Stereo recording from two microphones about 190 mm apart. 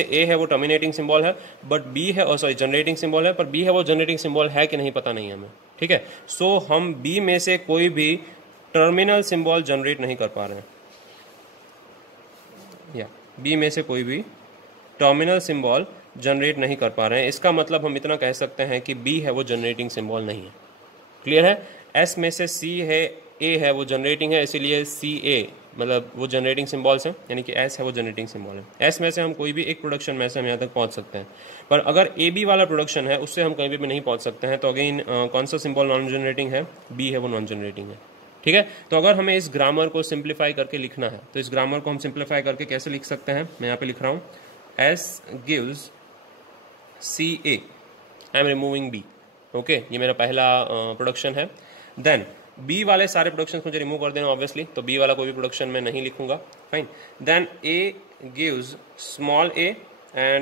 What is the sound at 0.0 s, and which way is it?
A man's voice, 40° right (ahead or behind).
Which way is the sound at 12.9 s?
50° right (ahead or behind).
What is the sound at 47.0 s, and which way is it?
A man's voice, 50° right (ahead or behind).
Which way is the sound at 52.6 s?
50° right (ahead or behind).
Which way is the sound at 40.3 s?
50° right (ahead or behind).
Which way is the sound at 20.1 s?
40° right (ahead or behind).